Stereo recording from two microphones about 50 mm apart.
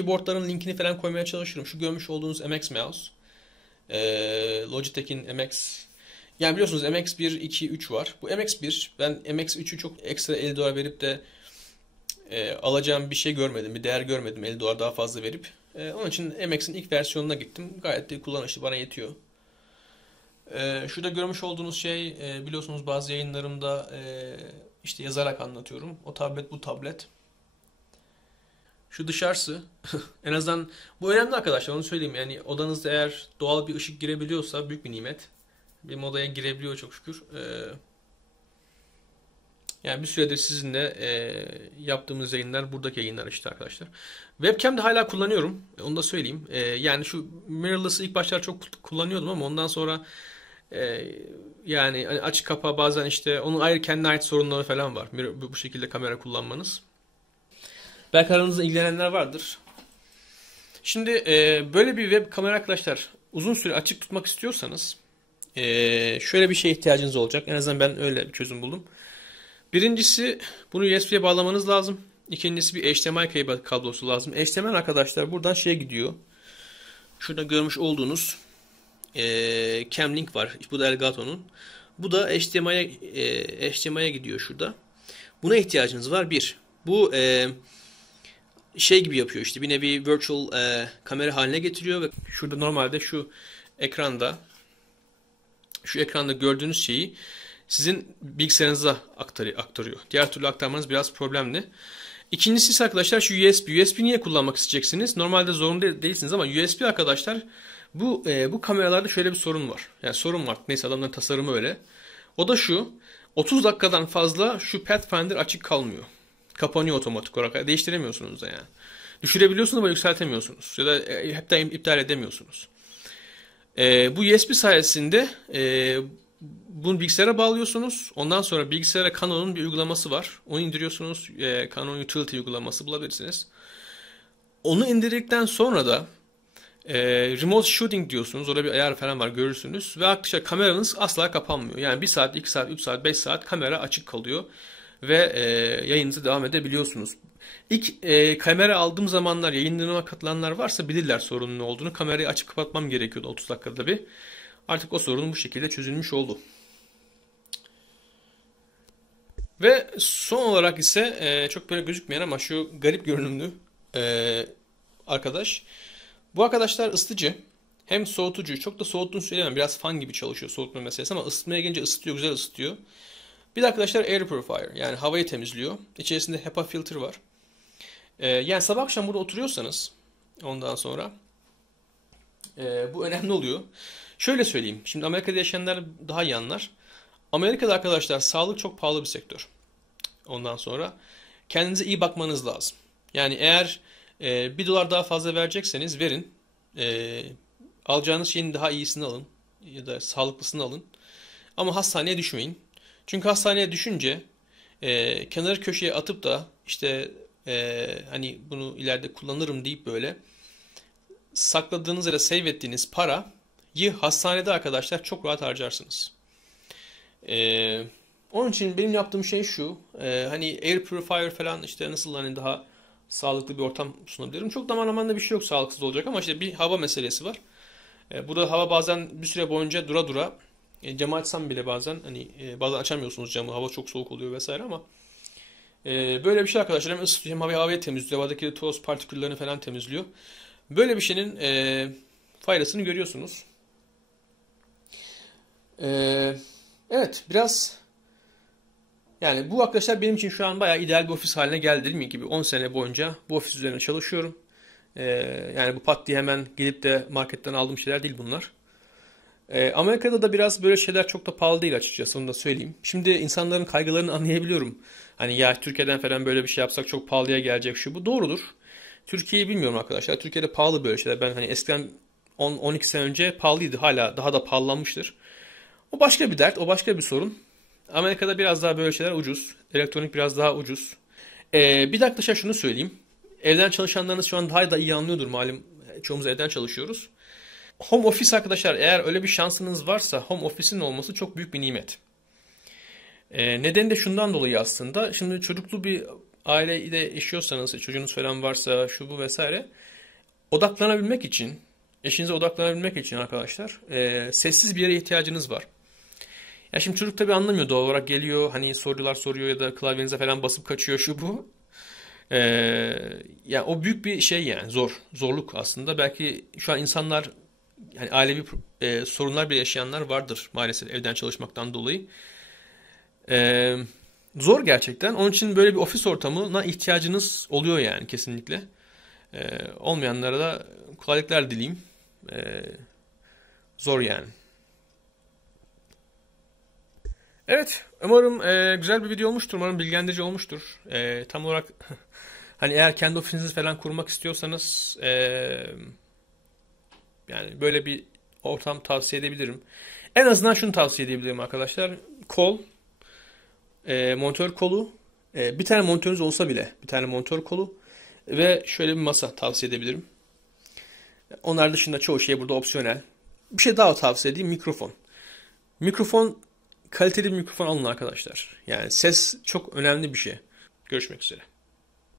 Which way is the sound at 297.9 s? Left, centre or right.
Right.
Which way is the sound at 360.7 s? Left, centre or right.
Right.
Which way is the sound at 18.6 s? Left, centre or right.
Right.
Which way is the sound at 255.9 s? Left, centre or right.
Right.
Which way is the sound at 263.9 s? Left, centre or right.
Right.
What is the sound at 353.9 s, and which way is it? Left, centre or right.
Speech, right.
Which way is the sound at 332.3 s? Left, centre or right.
Right.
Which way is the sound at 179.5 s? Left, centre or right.
Centre.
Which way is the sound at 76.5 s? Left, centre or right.
Centre.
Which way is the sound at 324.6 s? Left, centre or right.
Right.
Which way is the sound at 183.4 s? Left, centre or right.
Centre.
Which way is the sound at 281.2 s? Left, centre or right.
Right.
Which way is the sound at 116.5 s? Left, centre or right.
Right.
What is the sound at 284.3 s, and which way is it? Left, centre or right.
Speech, right.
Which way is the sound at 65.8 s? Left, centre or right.
Centre.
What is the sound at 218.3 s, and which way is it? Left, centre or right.
Speech, right.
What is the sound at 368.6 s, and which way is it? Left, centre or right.
Speech, right.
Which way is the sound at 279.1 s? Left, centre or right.
Right.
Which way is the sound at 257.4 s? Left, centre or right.
Right.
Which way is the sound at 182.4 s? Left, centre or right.
Right.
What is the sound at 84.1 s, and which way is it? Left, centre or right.
Speech, left.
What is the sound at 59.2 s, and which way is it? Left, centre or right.
Speech, centre.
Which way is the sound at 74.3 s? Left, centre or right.
Right.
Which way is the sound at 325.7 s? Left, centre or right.
Right.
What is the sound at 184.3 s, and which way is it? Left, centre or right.
A man's voice, right.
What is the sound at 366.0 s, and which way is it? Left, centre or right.
Speech, right.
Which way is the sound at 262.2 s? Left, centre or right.
Right.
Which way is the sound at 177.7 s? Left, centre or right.
Centre.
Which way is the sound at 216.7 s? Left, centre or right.
Centre.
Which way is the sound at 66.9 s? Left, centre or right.
Right.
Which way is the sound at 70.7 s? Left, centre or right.
Right.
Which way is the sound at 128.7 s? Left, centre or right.
Right.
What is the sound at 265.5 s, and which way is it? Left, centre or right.
Speech, right.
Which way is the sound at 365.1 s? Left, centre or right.
Right.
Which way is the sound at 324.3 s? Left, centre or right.
Right.